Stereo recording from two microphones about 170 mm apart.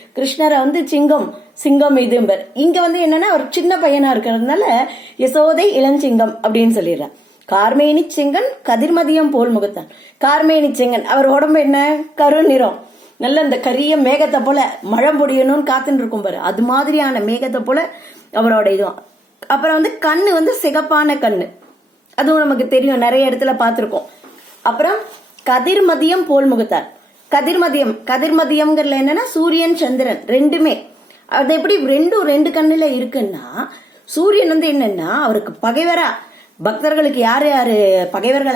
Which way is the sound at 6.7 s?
10° left (ahead or behind).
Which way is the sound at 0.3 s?
25° left (ahead or behind).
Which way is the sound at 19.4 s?
10° left (ahead or behind).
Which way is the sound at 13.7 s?
20° left (ahead or behind).